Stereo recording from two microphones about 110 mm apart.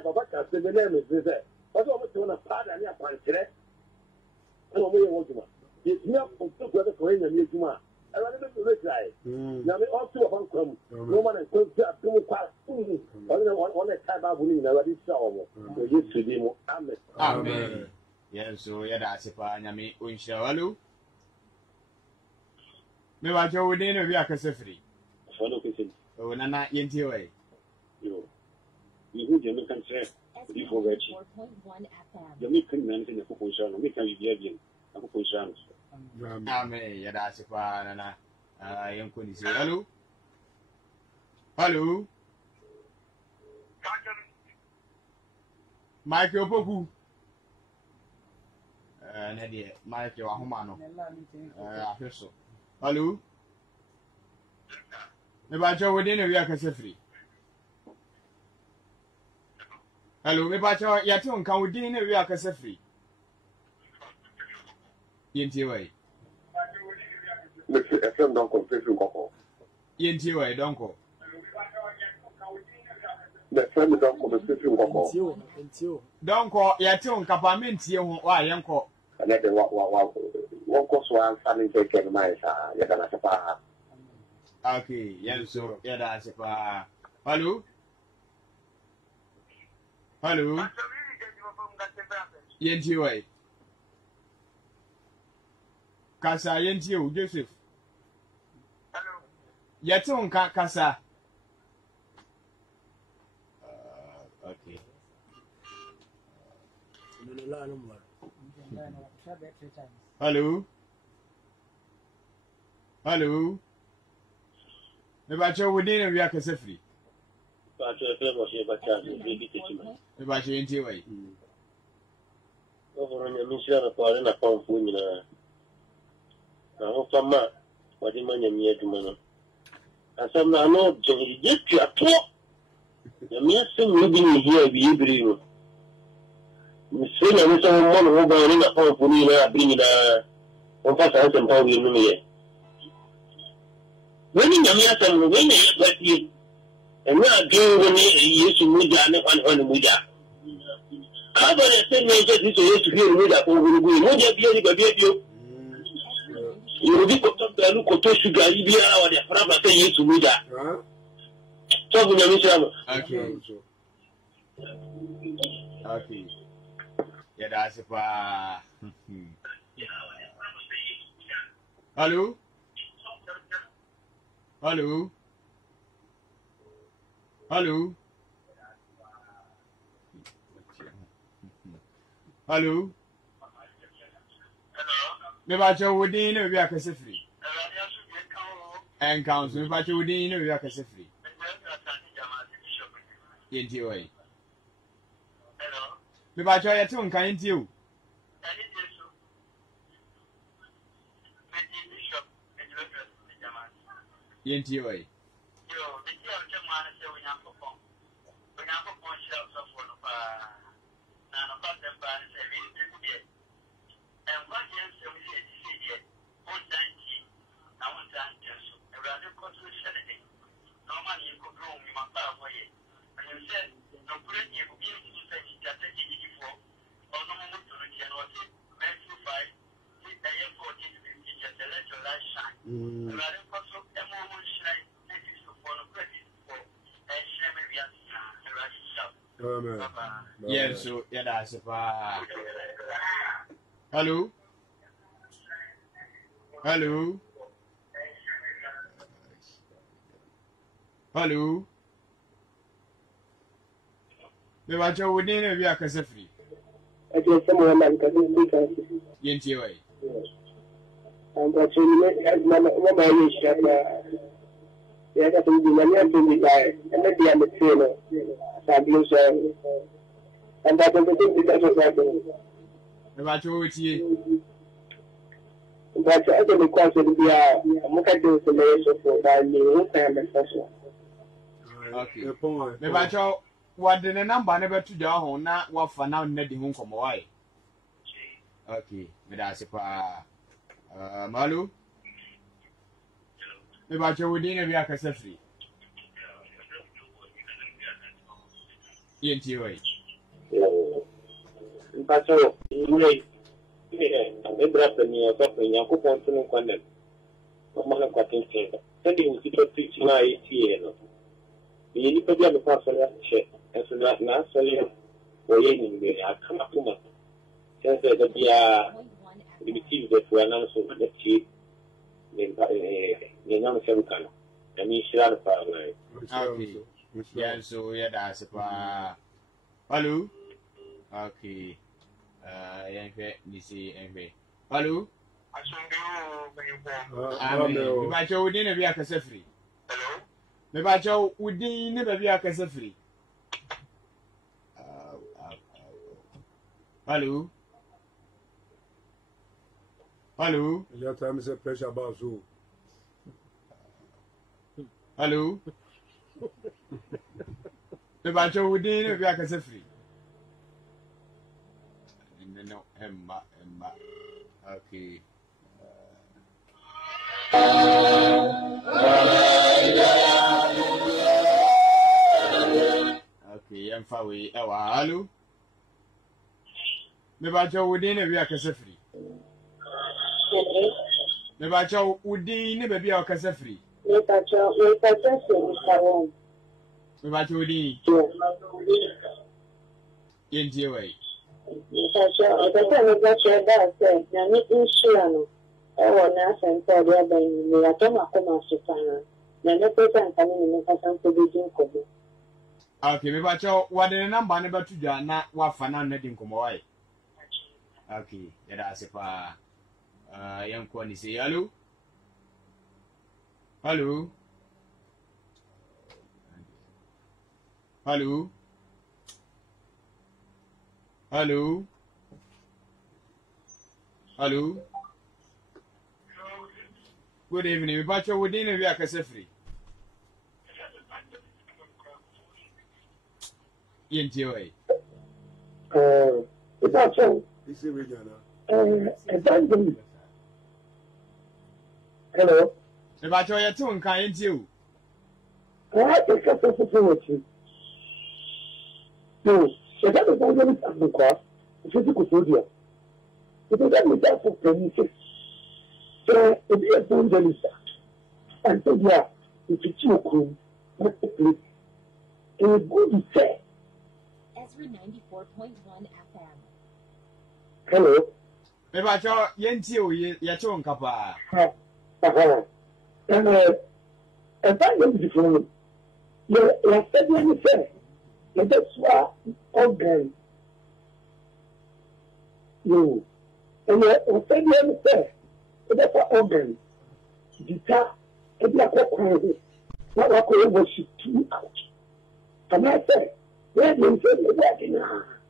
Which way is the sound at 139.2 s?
55° right (ahead or behind).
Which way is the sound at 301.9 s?
50° right (ahead or behind).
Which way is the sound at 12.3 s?
45° right (ahead or behind).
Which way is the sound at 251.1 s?
Centre (ahead or behind).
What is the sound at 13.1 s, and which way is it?
A man's voice, 30° right (ahead or behind).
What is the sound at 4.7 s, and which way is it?
A man's voice, 55° right (ahead or behind).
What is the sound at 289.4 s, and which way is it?
Speech, centre (ahead or behind).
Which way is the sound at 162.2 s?
50° right (ahead or behind).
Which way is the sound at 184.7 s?
Centre (ahead or behind).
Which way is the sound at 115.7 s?
Centre (ahead or behind).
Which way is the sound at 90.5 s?
Centre (ahead or behind).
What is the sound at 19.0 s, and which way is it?
Speech, 35° left (ahead or behind).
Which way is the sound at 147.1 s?
60° right (ahead or behind).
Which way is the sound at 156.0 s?
55° right (ahead or behind).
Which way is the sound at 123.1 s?
55° right (ahead or behind).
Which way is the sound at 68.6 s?
50° right (ahead or behind).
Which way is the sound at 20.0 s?
Centre (ahead or behind).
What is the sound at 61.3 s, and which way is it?
Speech, 15° left (ahead or behind).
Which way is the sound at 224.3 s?
Centre (ahead or behind).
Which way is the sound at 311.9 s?
55° right (ahead or behind).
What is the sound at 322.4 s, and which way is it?
A man's voice, 50° right (ahead or behind).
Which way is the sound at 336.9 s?
10° left (ahead or behind).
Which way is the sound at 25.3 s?
55° right (ahead or behind).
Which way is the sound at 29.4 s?
55° right (ahead or behind).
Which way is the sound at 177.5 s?
5° left (ahead or behind).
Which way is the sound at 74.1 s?
50° right (ahead or behind).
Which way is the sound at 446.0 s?
40° right (ahead or behind).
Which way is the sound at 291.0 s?
40° left (ahead or behind).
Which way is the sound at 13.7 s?
45° right (ahead or behind).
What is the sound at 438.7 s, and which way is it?
Speech, 45° right (ahead or behind).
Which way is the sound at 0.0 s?
45° right (ahead or behind).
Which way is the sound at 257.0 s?
45° right (ahead or behind).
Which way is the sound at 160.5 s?
Centre (ahead or behind).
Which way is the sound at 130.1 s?
55° right (ahead or behind).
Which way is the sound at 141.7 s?
55° right (ahead or behind).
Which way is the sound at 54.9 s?
Centre (ahead or behind).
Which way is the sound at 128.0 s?
55° right (ahead or behind).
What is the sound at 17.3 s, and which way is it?
Speech, 5° left (ahead or behind).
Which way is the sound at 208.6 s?
Centre (ahead or behind).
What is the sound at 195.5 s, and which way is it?
Telephone, centre (ahead or behind).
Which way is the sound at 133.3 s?
55° right (ahead or behind).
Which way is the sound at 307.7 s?
50° right (ahead or behind).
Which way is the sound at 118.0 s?
55° right (ahead or behind).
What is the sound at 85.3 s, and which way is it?
A man's voice, centre (ahead or behind).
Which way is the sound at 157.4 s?
55° right (ahead or behind).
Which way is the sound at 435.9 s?
40° right (ahead or behind).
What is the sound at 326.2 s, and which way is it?
Speech, centre (ahead or behind).